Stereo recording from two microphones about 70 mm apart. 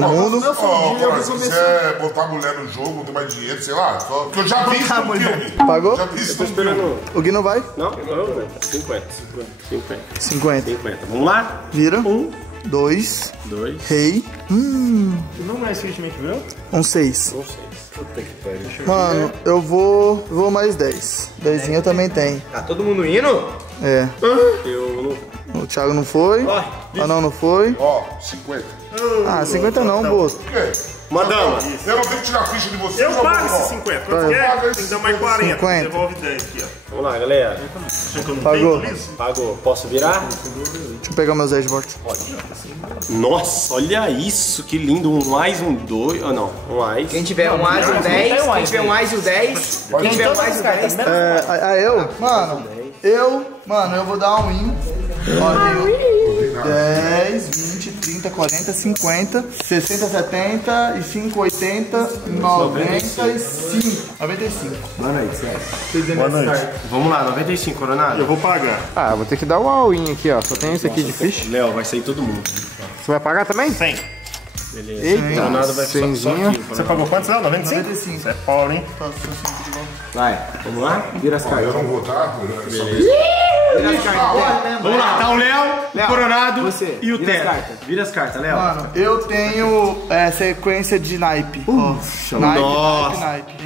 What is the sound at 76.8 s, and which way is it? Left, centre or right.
Speech, left.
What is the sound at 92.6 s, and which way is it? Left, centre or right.
Speech, centre.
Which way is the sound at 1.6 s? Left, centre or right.
Right.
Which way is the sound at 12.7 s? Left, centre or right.
Right.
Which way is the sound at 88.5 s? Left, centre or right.
Right.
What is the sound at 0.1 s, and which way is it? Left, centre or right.
Speech, right.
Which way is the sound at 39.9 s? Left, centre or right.
Right.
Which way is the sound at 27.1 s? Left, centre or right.
Right.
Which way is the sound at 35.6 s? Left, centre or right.
Right.